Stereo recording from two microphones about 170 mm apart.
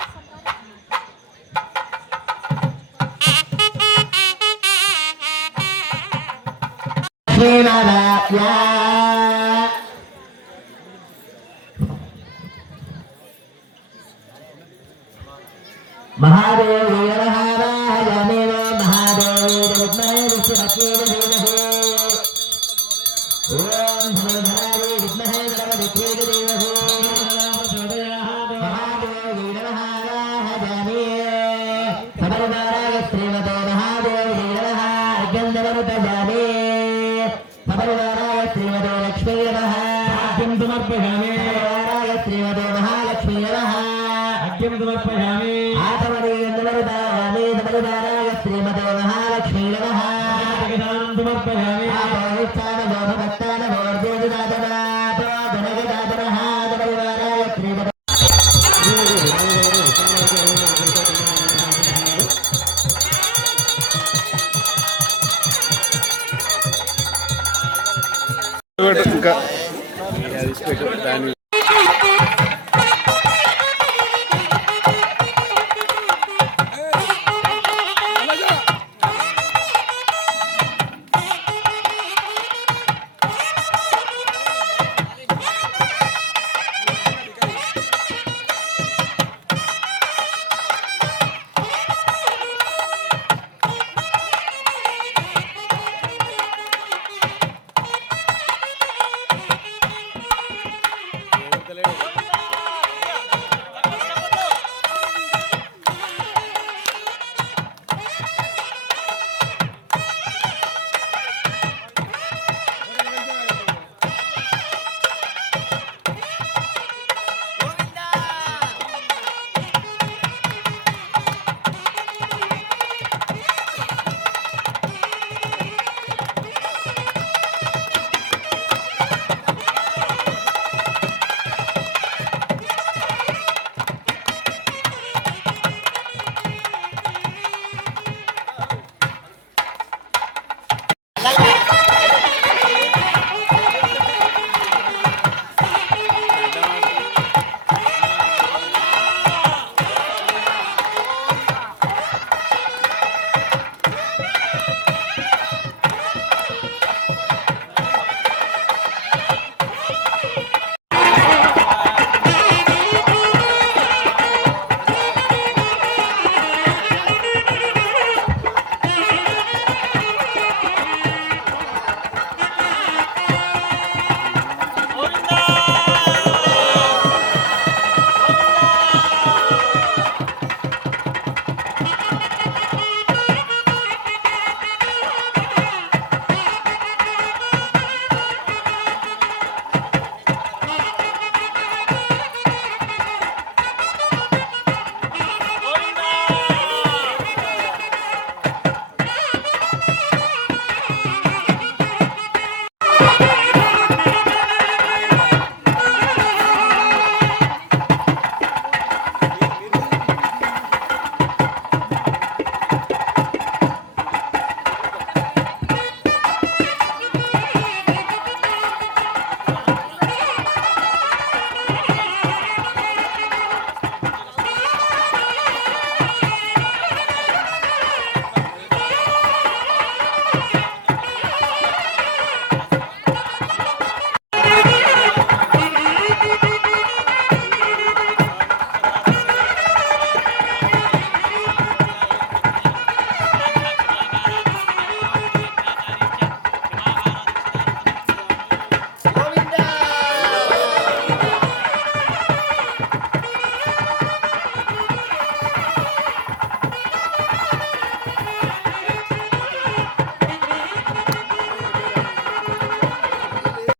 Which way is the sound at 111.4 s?
55° right (ahead or behind).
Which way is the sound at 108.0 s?
40° right (ahead or behind).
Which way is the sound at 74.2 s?
35° right (ahead or behind).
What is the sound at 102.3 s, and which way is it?
Music, 30° right (ahead or behind).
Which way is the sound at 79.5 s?
35° right (ahead or behind).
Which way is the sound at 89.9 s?
40° right (ahead or behind).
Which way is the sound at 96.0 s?
35° right (ahead or behind).